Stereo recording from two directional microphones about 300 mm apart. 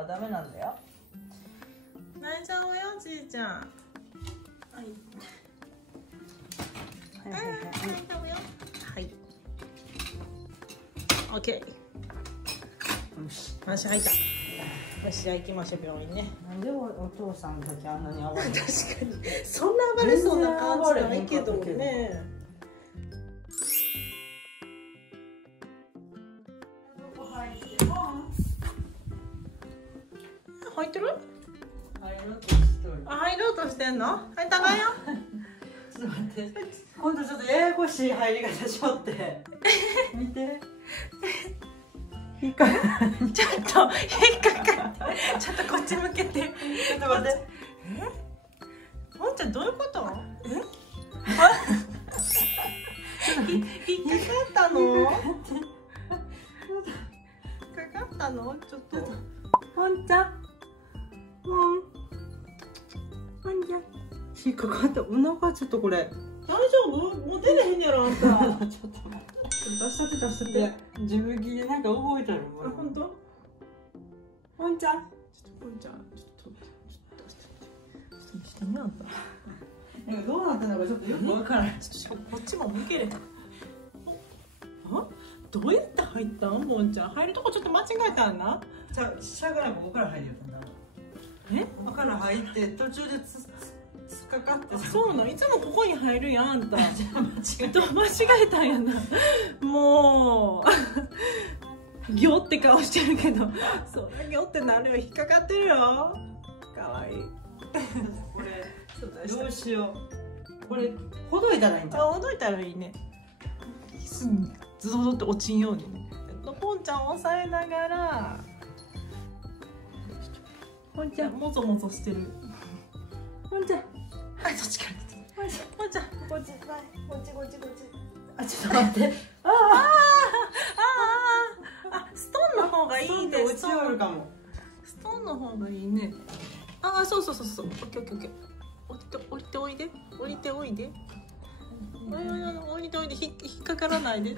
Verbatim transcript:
ダメなんだよ。泣いちゃおうよ、ちいちゃん。はい。はいはいはい。泣いちゃおうよ。はい。オッケー。よし、足入った。よし、じゃあ行きましょう、病院ね。なんでお父さんだけあんなに暴れる。確かに。そんな暴れそうな感じないけどね。入ってる？入ろうとしてる。あ、入ろうとしてんの？入ったかよ。ちょっと待って。今度ちょっとややこしい入り方しよって。見て。いいか。ちょっと引っかかって。ちょっとこっち向けて。ちょっと待って。え？もんちゃんどういうこと？え？引っかかったの？引っかかったの？ちょっと。もんちゃん。うん。もんちゃん。引っかかった。お腹ちょっとこれ。大丈夫？もう出れへんやろあんた。ちょっと待って。出しちゃって出しちゃって。自分気でなんか動いたの。あ、本当？もんちゃん。ちょっともんちゃん。ちょっとちょっと出してちょっと見してみようあんた。なんかどうなったのかちょっとよくわからない。ちょっとこっちも向けれ。あ？どうやって入ったん？もんちゃん。入るとこちょっと間違えたんな。じゃあ下からここから入るよ。え？ここから入って途中でつつかかって。そうなの。いつもここに入るやんあんた。じゃあ間違えた。間違えたんやな。もうギョって顔してるけど、そりゃギョってなるよ。引っかかってるよ。かわいい。これどうしよう。これほどいたらいいんじゃん。ほどいたらいいね。ズドドって落ちんようにね。ポンちゃん押さえながら。ポンちゃん、もぞもぞしてる。ポンちゃん、あ、そっちから。ポンちゃん、ポンちゃん、こっち、こっち、こっち、こっち。あ、ちょっと待って。ああ、ああ、あ、ストーンの方がいいね。落ちよるかも。ストーンの方がいいね。ああ、そうそうそうそう。オッケーオッケーオッケー。降りて、降りておいで。降りておいで。降りておいで。引っかからないで。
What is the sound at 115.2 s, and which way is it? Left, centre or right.
Speech, centre.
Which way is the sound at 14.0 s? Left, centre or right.
Centre.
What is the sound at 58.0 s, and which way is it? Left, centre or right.
Music, centre.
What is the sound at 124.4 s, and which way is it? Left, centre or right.
Music, centre.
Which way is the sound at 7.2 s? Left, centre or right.
Centre.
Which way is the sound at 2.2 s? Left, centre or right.
Centre.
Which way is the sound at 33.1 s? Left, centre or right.
Centre.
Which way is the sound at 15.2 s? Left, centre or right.
Centre.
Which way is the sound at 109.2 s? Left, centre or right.
Centre.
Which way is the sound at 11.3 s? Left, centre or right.
Centre.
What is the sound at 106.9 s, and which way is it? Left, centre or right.
Speech, centre.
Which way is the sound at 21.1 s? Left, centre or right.
Centre.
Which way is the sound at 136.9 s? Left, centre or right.
Centre.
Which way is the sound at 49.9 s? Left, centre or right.
Centre.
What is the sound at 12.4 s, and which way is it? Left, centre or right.
Music, centre.